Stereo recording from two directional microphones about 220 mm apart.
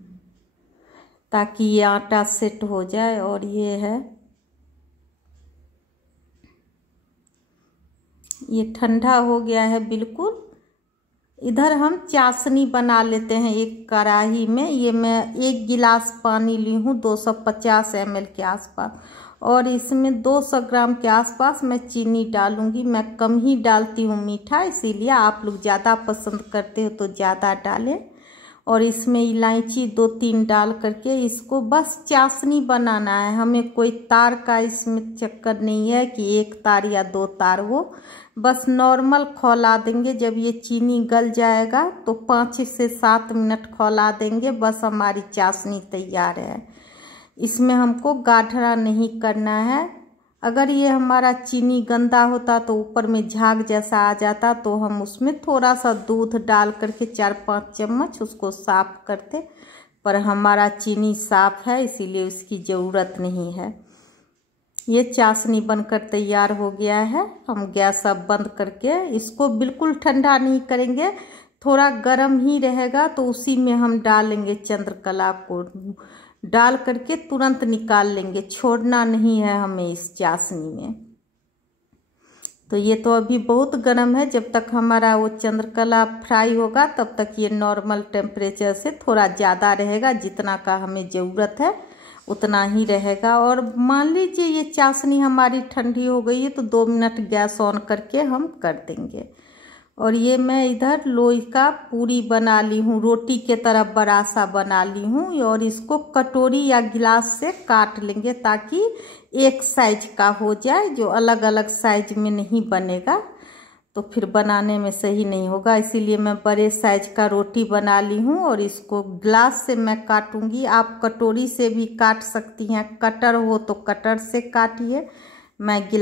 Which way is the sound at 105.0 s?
20° left (ahead or behind).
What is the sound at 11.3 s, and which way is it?
A woman's voice, 25° left (ahead or behind).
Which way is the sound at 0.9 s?
25° left (ahead or behind).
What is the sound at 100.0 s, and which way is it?
A woman's voice, 20° left (ahead or behind).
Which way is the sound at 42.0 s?
20° left (ahead or behind).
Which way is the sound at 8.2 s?
25° left (ahead or behind).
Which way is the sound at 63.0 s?
20° left (ahead or behind).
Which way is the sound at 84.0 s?
20° left (ahead or behind).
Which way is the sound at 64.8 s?
20° left (ahead or behind).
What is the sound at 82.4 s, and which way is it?
Speech, 20° left (ahead or behind).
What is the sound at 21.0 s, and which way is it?
A woman's voice, 20° left (ahead or behind).